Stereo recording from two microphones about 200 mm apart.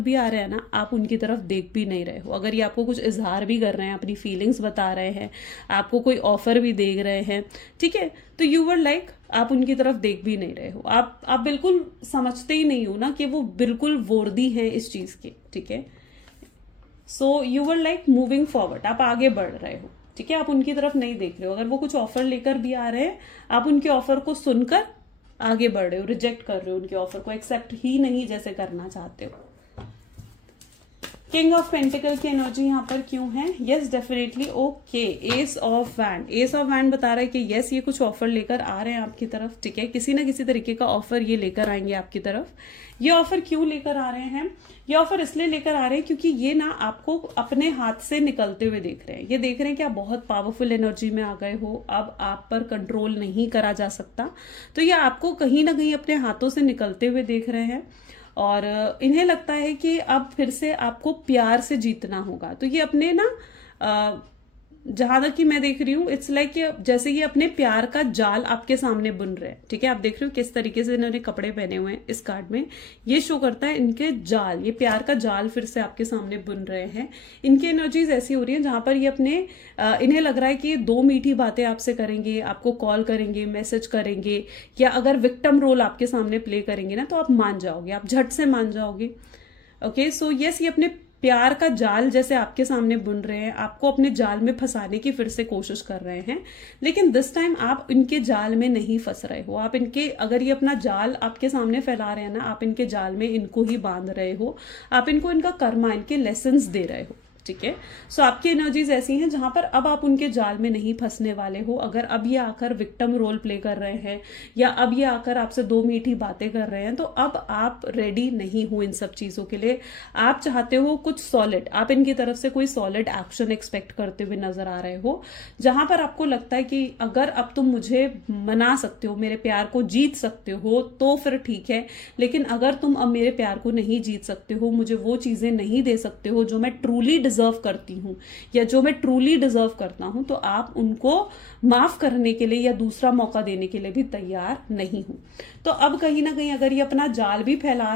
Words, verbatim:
भी आ रहा है ना, आप उनकी तरफ देख भी नहीं रहे हो। अगर ये आपको कुछ इजहार भी कर रहे हैं, अपनी फीलिंग्स बता रहे हैं, आपको कोई ऑफर भी दे रहे हैं, ठीक है, तो यू वर लाइक आप उनकी तरफ देख भी नहीं रहे हो। आप आप बिल्कुल समझते ही नहीं हो ना कि वो बिल्कुल वर्दी हैं इस चीज के, ठीक है। So you were like moving forward, आप आगे बढ़ रहे हो, ठीक है, आप उनकी तरफ नहीं देख रहे हो। अगर वो कुछ ऑफर लेकर भी आ रहे हैं, आप उनके ऑफर को सुनकर आगे बढ़ रहे हो, रिजेक्ट कर रहे हो उनके ऑफर को, एक्सेप्ट ही नहीं जैसे करना चाहते हो। किंग ऑफ पेंटिकल की एनर्जी यहाँ पर क्यों है? Yes definitely okay. S of wand, S of wand बता रहा है कि यस ये कुछ ऑफर लेकर आ रहे हैं आपकी तरफ, ठीक है, किसी ना किसी तरीके का ऑफर ये लेकर आएंगे आपकी तरफ। ये ऑफर क्यों लेकर आ रहे हैं? ये ऑफर इसलिए लेकर आ रहे हैं क्योंकि ये ना आपको अपने हाथ से निकलते हुए देख रहे हैं। ये देख रहे हैं कि आप बहुत पावरफुल एनर्जी में आ गए हो, अब आप पर कंट्रोल नहीं करा जा सकता, तो ये आपको कहीं ना कहीं अपने हाथों से निकलते हुए देख रहे हैं और इन्हें लगता है कि अब फिर से आपको प्यार से जीतना होगा। तो ये अपने ना जहां तक कि मैं देख रही हूँ, इट्स लाइक जैसे ये अपने प्यार का जाल आपके सामने बुन रहे हैं, ठीक है। आप देख रहे हो किस तरीके से इन्होंने कपड़े पहने हुए हैं इस कार्ड में, ये शो करता है इनके जाल, ये प्यार का जाल फिर से आपके सामने बुन रहे हैं। इनकी एनर्जीज ऐसी हो रही है जहां पर ये अपने इन्हें लग रहा है कि ये दो मीठी बातें आपसे करेंगे, आपको कॉल करेंगे, मैसेज करेंगे, या अगर विक्टिम रोल आपके सामने प्ले करेंगे ना, तो आप मान जाओगे, आप झट से मान जाओगे। ओके, सो यस ये अपने प्यार का जाल जैसे आपके सामने बुन रहे हैं, आपको अपने जाल में फंसाने की फिर से कोशिश कर रहे हैं, लेकिन दिस टाइम आप इनके जाल में नहीं फंस रहे हो। आप इनके, अगर ये अपना जाल आपके सामने फैला रहे हैं ना, आप इनके जाल में इनको ही बांध रहे हो, आप इनको इनका कर्मा, इनके लेसन्स दे रहे हो, ठीक है। सो आपकी एनर्जीज ऐसी हैं जहां पर अब आप उनके जाल में नहीं फंसने वाले हो। अगर अब ये आकर विक्टिम रोल प्ले कर रहे हैं या अब ये आकर आपसे दो मीठी बातें कर रहे हैं, तो अब आप रेडी नहीं हो इन सब चीजों के लिए। आप चाहते हो कुछ सॉलिड, आप इनकी तरफ से कोई सॉलिड एक्शन एक्सपेक्ट करते हुए नजर आ रहे हो, जहां पर आपको लगता है कि अगर अब तुम मुझे मना सकते हो, मेरे प्यार को जीत सकते हो तो फिर ठीक है, लेकिन अगर तुम अब मेरे प्यार को नहीं जीत सकते हो, मुझे वो चीजें नहीं दे सकते हो जो मैं ट्रूली डिजर्व करती हूं या जो मैं ट्रूली डिजर्व करता हूं, तो आप उनको माफ करने के लिए या दूसरा मौका देने के लिए भी तैयार नहीं हूं। तो अब कहीं ना कहीं अगर ये अपना जाल भी फैला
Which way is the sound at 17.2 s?
40° left (ahead or behind).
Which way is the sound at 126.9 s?
45° left (ahead or behind).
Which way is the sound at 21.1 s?
45° left (ahead or behind).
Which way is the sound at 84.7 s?
50° left (ahead or behind).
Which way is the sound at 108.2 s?
50° left (ahead or behind).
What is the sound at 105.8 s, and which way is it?
A woman's voice, 50° left (ahead or behind).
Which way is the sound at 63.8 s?
50° left (ahead or behind).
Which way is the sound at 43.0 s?
45° left (ahead or behind).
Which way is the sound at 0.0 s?
50° left (ahead or behind).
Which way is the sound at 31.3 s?
40° left (ahead or behind).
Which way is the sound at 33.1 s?
40° left (ahead or behind).